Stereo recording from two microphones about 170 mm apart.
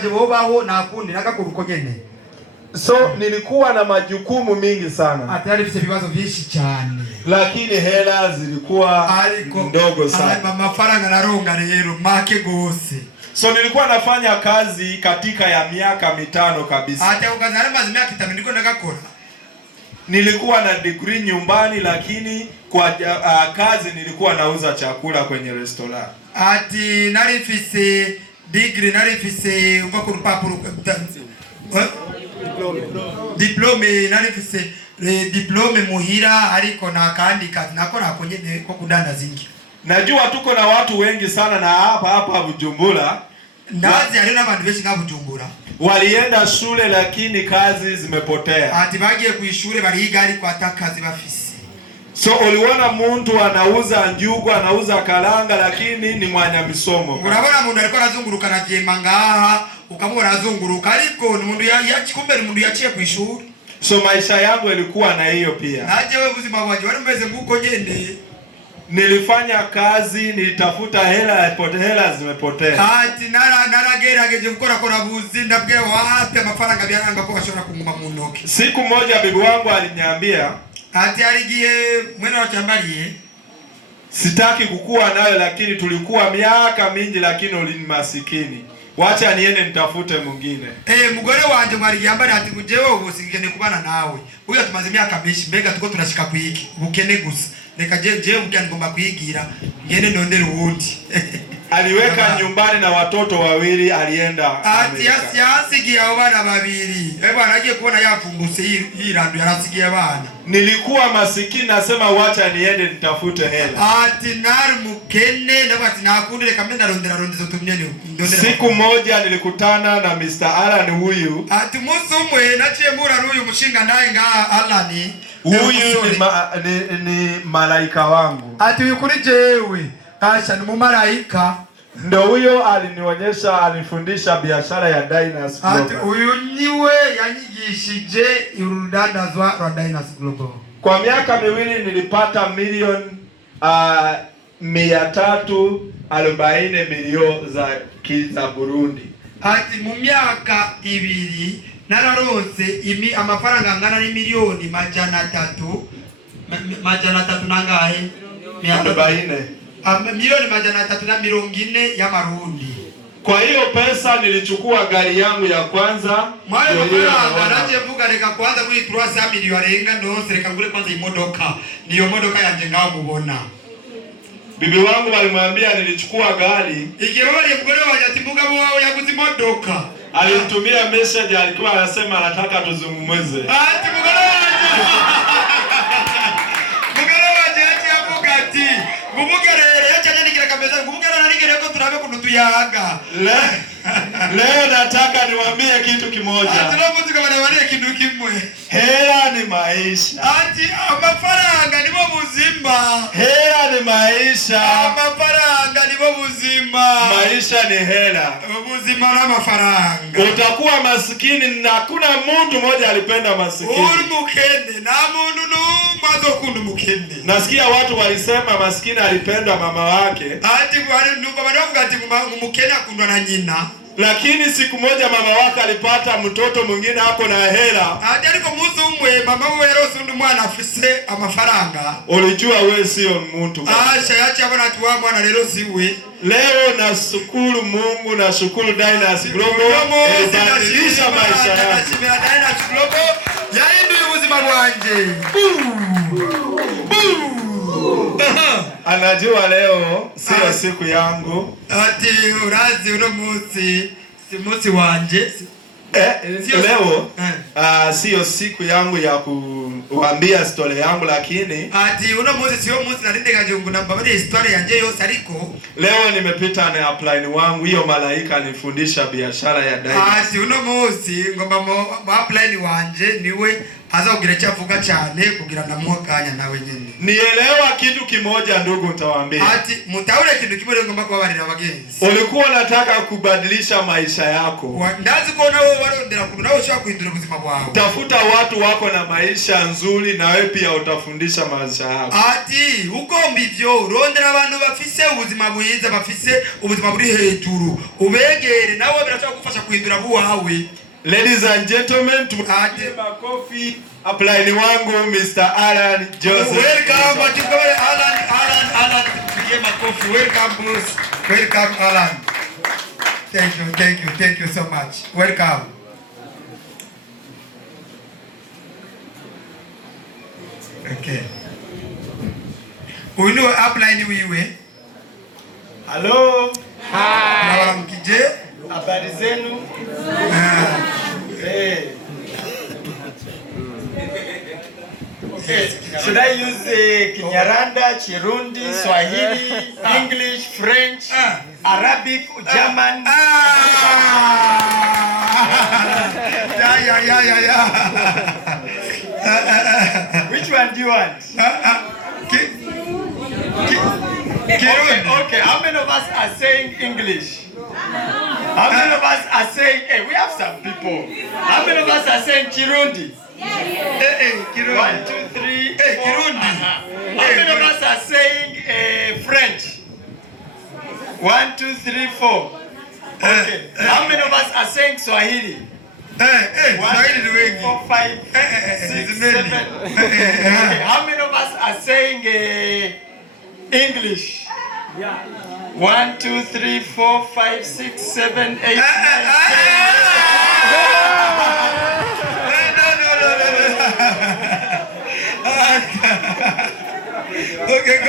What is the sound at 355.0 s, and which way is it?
Speech, 50° left (ahead or behind).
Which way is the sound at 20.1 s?
55° left (ahead or behind).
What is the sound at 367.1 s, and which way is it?
Speech, 65° left (ahead or behind).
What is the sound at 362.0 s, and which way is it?
Speech, 65° left (ahead or behind).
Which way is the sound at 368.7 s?
55° left (ahead or behind).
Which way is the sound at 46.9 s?
55° left (ahead or behind).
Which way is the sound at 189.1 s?
45° left (ahead or behind).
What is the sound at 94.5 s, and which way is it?
A man's voice, 50° left (ahead or behind).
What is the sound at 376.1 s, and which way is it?
A man's voice, 75° left (ahead or behind).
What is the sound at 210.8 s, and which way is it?
A man's voice, 55° left (ahead or behind).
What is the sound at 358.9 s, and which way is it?
Speech, 50° left (ahead or behind).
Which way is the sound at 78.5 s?
55° left (ahead or behind).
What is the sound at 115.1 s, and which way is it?
A man's voice, 45° left (ahead or behind).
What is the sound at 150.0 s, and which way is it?
A man's voice, 35° left (ahead or behind).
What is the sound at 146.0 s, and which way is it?
A man's voice, 40° left (ahead or behind).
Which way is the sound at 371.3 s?
75° left (ahead or behind).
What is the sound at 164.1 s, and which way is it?
A man's voice, 40° left (ahead or behind).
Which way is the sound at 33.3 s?
55° left (ahead or behind).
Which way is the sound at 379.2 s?
40° left (ahead or behind).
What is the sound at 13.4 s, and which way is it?
A man's voice, 55° left (ahead or behind).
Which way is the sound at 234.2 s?
50° left (ahead or behind).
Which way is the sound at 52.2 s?
55° left (ahead or behind).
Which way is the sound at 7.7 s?
65° left (ahead or behind).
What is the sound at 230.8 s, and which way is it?
A man's voice, 50° left (ahead or behind).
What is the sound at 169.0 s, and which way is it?
A man's voice, 50° left (ahead or behind).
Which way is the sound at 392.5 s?
70° left (ahead or behind).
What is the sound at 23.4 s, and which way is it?
Speech, 55° left (ahead or behind).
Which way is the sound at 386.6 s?
50° left (ahead or behind).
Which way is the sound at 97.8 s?
50° left (ahead or behind).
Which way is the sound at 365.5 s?
55° left (ahead or behind).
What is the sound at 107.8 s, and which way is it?
A man's voice, 55° left (ahead or behind).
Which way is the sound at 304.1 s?
55° left (ahead or behind).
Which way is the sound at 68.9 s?
55° left (ahead or behind).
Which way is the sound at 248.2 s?
65° left (ahead or behind).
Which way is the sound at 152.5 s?
35° left (ahead or behind).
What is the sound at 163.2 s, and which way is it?
A man's voice, 45° left (ahead or behind).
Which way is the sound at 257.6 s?
50° left (ahead or behind).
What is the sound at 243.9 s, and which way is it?
A man's voice, 25° left (ahead or behind).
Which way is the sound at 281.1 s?
55° left (ahead or behind).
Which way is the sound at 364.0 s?
55° left (ahead or behind).